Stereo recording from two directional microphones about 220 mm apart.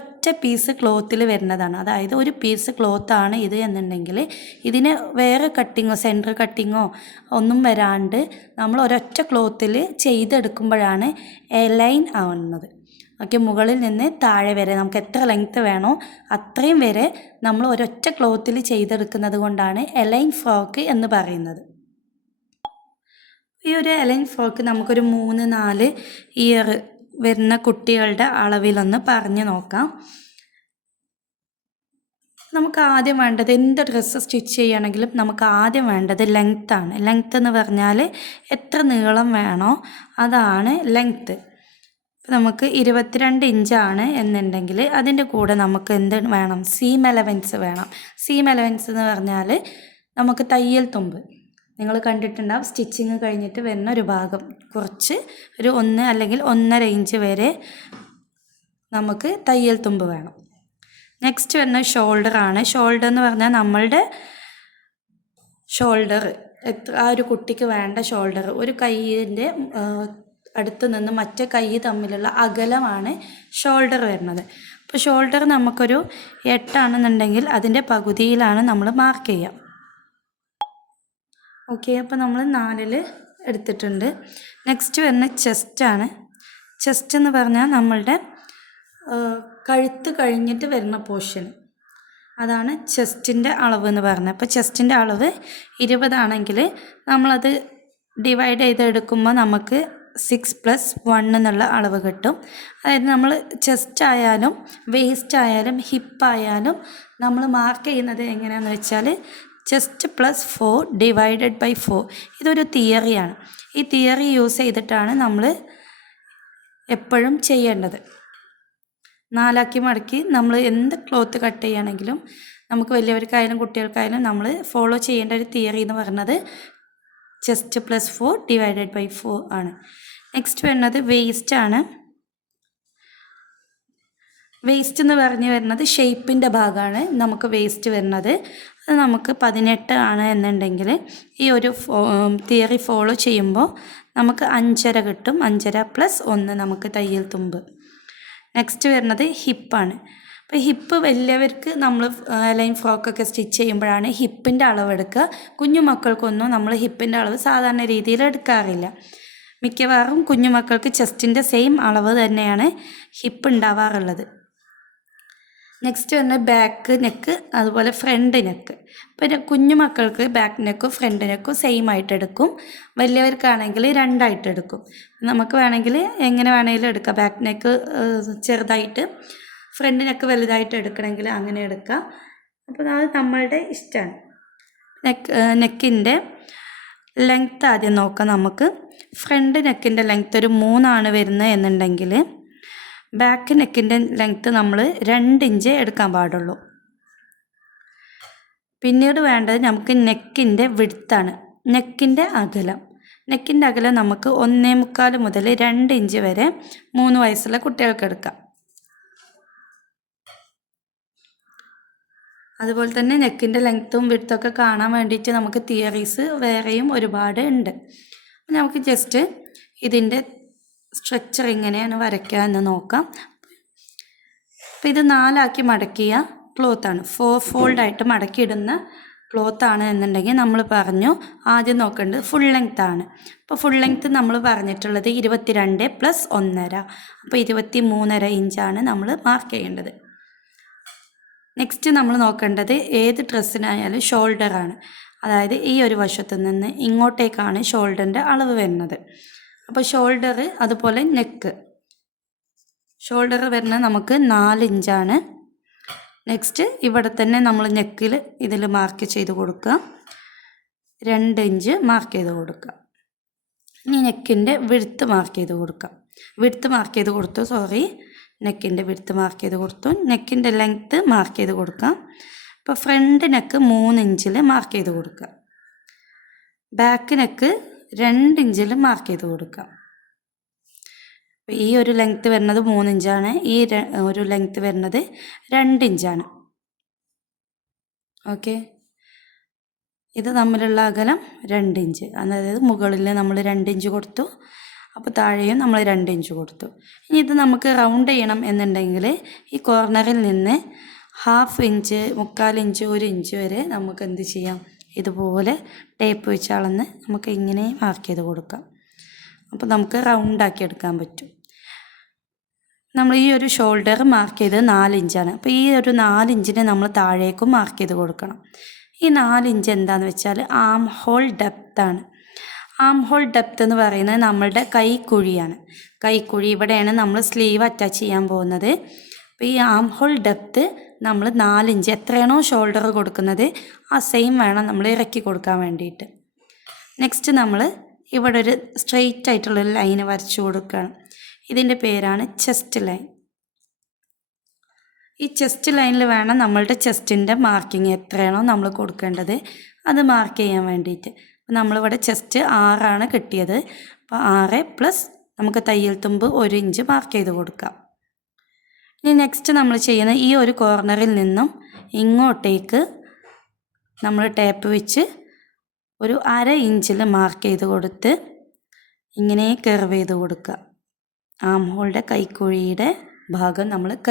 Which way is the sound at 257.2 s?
55° left (ahead or behind).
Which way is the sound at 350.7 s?
55° left (ahead or behind).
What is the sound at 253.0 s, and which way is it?
A woman's voice, 55° left (ahead or behind).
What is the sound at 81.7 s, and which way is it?
A woman's voice, 50° left (ahead or behind).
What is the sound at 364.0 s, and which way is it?
Speech, 55° left (ahead or behind).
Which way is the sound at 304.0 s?
45° left (ahead or behind).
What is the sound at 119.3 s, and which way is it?
A woman's voice, 55° left (ahead or behind).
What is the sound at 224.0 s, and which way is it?
Whispering, 50° left (ahead or behind).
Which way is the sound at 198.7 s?
55° left (ahead or behind).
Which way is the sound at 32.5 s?
50° left (ahead or behind).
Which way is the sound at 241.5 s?
55° left (ahead or behind).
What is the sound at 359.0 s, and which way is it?
Speech, 50° left (ahead or behind).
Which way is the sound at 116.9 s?
55° left (ahead or behind).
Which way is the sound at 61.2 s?
55° left (ahead or behind).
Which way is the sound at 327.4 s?
55° left (ahead or behind).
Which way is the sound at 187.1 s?
55° left (ahead or behind).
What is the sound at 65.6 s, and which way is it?
A woman's voice, 55° left (ahead or behind).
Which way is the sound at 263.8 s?
55° left (ahead or behind).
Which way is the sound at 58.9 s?
45° left (ahead or behind).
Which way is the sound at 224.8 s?
55° left (ahead or behind).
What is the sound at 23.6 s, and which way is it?
A woman's voice, 50° left (ahead or behind).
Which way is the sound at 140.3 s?
55° left (ahead or behind).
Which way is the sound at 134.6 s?
55° left (ahead or behind).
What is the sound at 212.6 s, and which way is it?
Speech, 50° left (ahead or behind).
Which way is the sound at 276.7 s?
55° left (ahead or behind).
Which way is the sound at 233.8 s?
55° left (ahead or behind).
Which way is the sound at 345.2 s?
50° left (ahead or behind).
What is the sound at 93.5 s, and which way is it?
A woman's voice, 50° left (ahead or behind).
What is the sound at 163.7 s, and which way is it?
A woman's voice, 55° left (ahead or behind).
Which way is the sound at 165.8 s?
50° left (ahead or behind).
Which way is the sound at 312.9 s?
55° left (ahead or behind).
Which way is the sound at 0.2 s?
50° left (ahead or behind).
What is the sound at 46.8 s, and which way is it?
A woman's voice, 50° left (ahead or behind).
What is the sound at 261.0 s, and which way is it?
A woman's voice, 55° left (ahead or behind).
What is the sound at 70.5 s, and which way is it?
A woman's voice, 45° left (ahead or behind).